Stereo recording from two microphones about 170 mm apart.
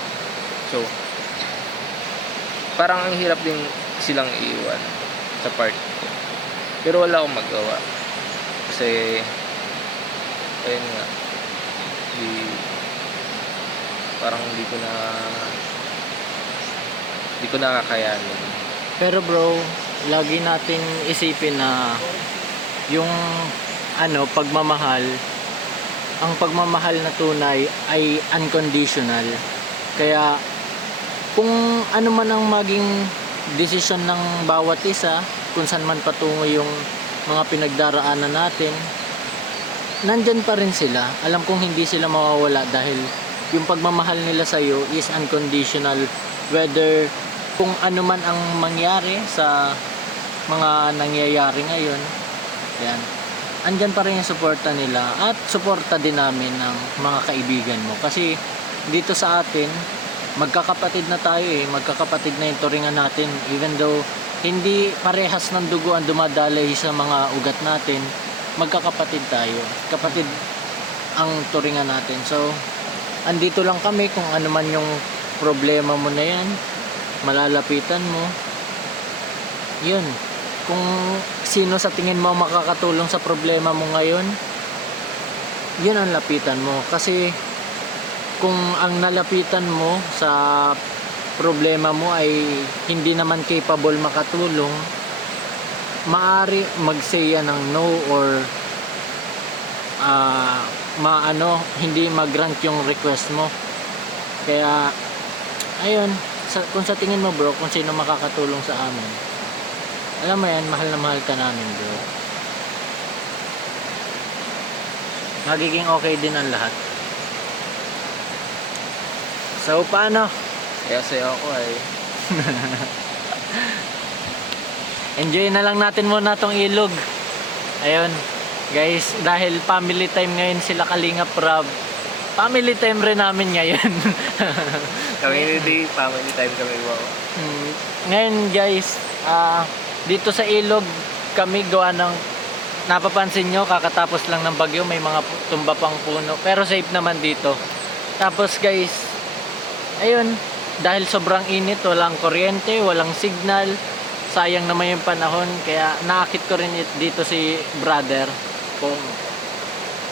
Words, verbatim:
So parang ang hirap din silang iiwan sa part ko, pero wala akong magawa kasi ayun nga, di, parang hindi ko na hindi ko nakakayanin. Pero bro, lagi nating isipin na yung ano, pagmamahal, ang pagmamahal na tunay ay unconditional. Kaya kung ano man ang maging desisyon ng bawat isa, kung saan man patungo yung mga pinagdaraanan natin, nandyan pa rin sila. Alam kong hindi sila mawawala dahil yung pagmamahal nila sa'yo is unconditional, whether kung ano man ang mangyari sa mga nangyayari ngayon. Yan, andyan pa rin yung suporta nila, at suporta din namin ng mga kaibigan mo. Kasi dito sa atin, magkakapatid na tayo eh, magkakapatid na yung turingan natin. Even though hindi parehas ng dugo ang dumadalay sa mga ugat natin, magkakapatid tayo, kapatid ang turingan natin. So andito lang kami kung ano man yung problema mo na yan, malalapitan mo. Yun, kung sino sa tingin mo makakatulong sa problema mo ngayon, yun ang lapitan mo. Kasi kung ang nalapitan mo sa problema mo ay hindi naman capable makatulong, maaari mag-say yan ng no, or uh, maano, hindi mag-grant yung request mo. Kaya ayun, sa, kung sa tingin mo bro, kung sino makakatulong sa amin, alam mo yan, mahal na mahal ka namin bro. Magiging okay din ang lahat. So paano? Kaya saya ako ay enjoy na lang natin muna tong ilog. Ayun guys, dahil family time ngayon sila Kalingap Rob, family time rin namin ngayon. Community, family time kami mo. Hmm. Ngayon guys, uh, dito sa ilog kami gawa ng, napapansin nyo, kakatapos lang ng bagyo, may mga tumba pang puno, pero safe naman dito. Tapos guys, ayun, dahil sobrang init, walang kuryente, walang signal, sayang naman yung panahon, kaya naakit ko rin dito si brother kung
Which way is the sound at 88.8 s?
25° right (ahead or behind).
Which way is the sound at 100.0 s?
25° right (ahead or behind).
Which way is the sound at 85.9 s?
20° right (ahead or behind).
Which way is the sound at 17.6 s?
15° left (ahead or behind).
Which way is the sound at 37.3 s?
25° right (ahead or behind).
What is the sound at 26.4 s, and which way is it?
Speech, 20° right (ahead or behind).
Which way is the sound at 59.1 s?
25° right (ahead or behind).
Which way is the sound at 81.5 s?
15° right (ahead or behind).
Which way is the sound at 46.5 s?
25° right (ahead or behind).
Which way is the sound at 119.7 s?
15° right (ahead or behind).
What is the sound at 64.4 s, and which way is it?
Speech, 25° right (ahead or behind).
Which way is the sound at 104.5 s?
30° right (ahead or behind).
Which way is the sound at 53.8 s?
25° right (ahead or behind).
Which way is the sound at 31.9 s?
25° right (ahead or behind).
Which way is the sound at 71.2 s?
30° right (ahead or behind).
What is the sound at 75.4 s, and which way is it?
Speech, 25° right (ahead or behind).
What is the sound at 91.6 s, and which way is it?
Speech, 20° right (ahead or behind).